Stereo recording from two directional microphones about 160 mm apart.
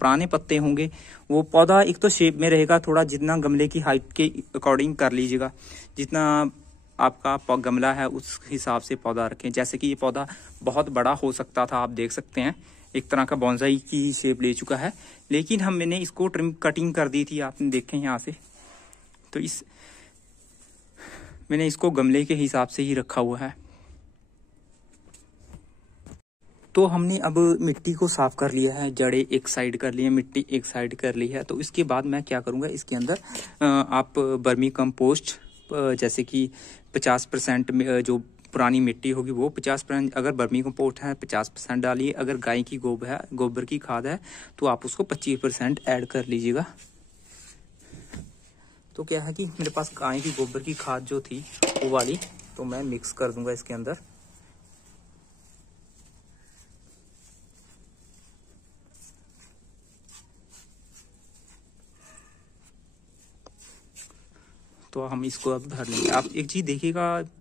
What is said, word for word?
पुराने पत्ते होंगे वो पौधा एक तो शेप में रहेगा थोड़ा, जितना गमले की हाइट के अकॉर्डिंग कर लीजिएगा, जितना आपका गमला है उस हिसाब से पौधा रखें। जैसे कि ये पौधा बहुत बड़ा हो सकता था, आप देख सकते हैं एक तरह का बॉन्साई की शेप ले चुका है, लेकिन हम मैंने इसको ट्रिम कटिंग कर दी थी, आपने देखे यहाँ से। तो इस मैंने इसको गमले के हिसाब से ही रखा हुआ है। तो हमने अब मिट्टी को साफ कर लिया है, जड़े एक साइड कर लिए, मिट्टी एक साइड कर ली है। तो इसके बाद मैं क्या करूँगा, इसके अंदर आप बर्मी कंपोस्ट जैसे कि पचास परसेंट जो पुरानी मिट्टी होगी वो पचास परसेंट, अगर बर्मी कंपोस्ट है पचास परसेंट डालिए, अगर गाय की गोबर है गोबर की खाद है तो आप उसको पच्चीस परसेंट ऐड कर लीजिएगा। तो क्या है कि मेरे पास गाय की गोबर की खाद जो थी वो वाली, तो मैं मिक्स कर दूंगा इसके अंदर। तो हम इसको अब भर लेंगे। आप एक चीज देखिएगा,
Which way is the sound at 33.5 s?
5° right (ahead or behind).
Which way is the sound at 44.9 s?
Centre (ahead or behind).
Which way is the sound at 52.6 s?
15° right (ahead or behind).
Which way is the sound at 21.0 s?
Centre (ahead or behind).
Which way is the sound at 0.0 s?
5° right (ahead or behind).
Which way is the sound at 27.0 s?
20° right (ahead or behind).